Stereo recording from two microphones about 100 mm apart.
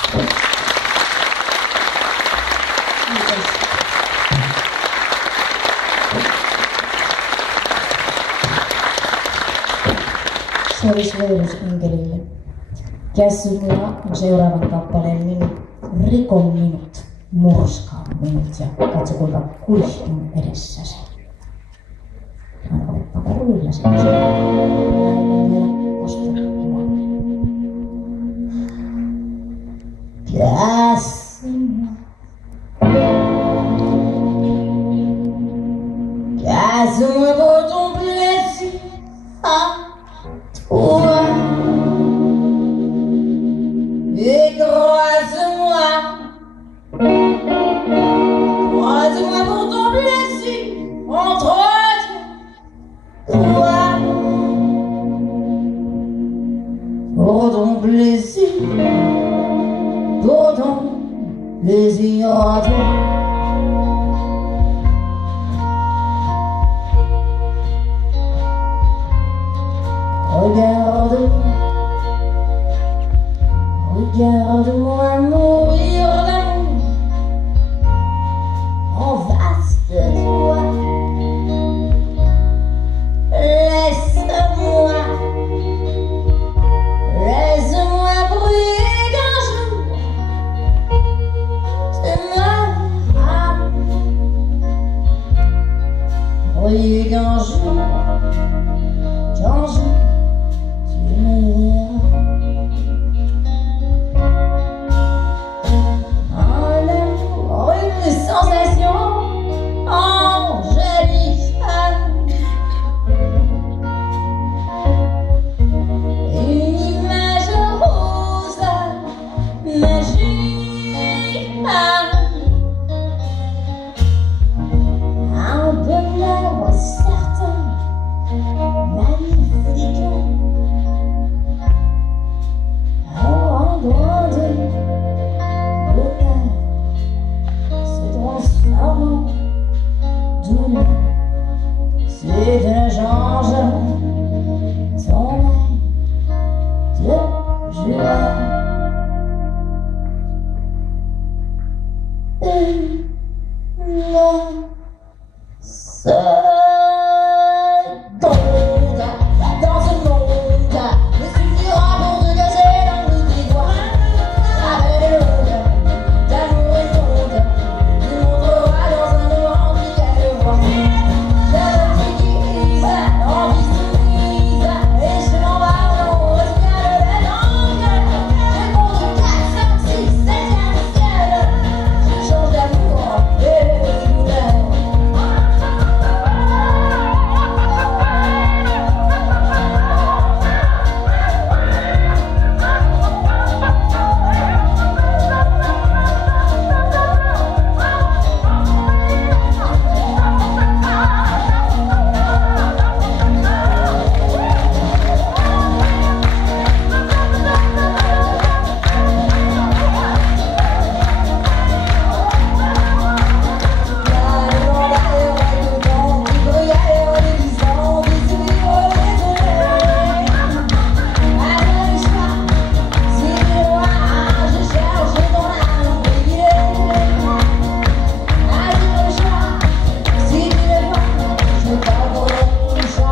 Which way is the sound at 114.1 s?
45° right (ahead or behind).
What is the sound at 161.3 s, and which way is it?
Music, centre (ahead or behind).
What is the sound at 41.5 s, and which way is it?
Music, 15° right (ahead or behind).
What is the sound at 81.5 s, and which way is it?
Music, 50° right (ahead or behind).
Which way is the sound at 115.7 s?
20° right (ahead or behind).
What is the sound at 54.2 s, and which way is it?
Music, centre (ahead or behind).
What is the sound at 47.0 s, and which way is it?
Music, 30° right (ahead or behind).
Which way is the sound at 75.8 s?
Centre (ahead or behind).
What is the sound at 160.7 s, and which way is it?
Music, 35° left (ahead or behind).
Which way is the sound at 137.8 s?
5° right (ahead or behind).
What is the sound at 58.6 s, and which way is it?
Music, 30° right (ahead or behind).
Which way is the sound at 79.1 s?
Centre (ahead or behind).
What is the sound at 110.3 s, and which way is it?
Music, centre (ahead or behind).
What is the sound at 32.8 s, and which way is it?
Music, 30° right (ahead or behind).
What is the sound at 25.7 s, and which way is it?
Singing bowl, 30° right (ahead or behind).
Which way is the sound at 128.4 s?
45° right (ahead or behind).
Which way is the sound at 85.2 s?
25° right (ahead or behind).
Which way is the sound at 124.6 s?
30° right (ahead or behind).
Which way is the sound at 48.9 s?
Centre (ahead or behind).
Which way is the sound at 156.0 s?
Centre (ahead or behind).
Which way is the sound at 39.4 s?
Centre (ahead or behind).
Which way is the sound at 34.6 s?
30° right (ahead or behind).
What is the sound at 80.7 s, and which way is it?
Music, 25° right (ahead or behind).